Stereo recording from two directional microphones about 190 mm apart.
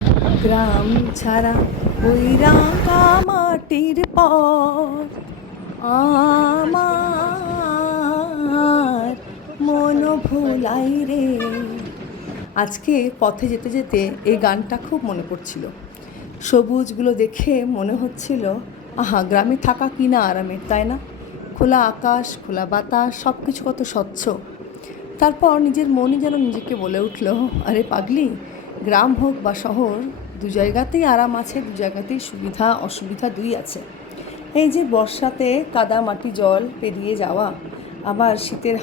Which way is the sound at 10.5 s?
40° left (ahead or behind).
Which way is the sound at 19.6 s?
40° left (ahead or behind).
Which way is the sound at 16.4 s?
40° left (ahead or behind).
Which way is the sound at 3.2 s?
45° left (ahead or behind).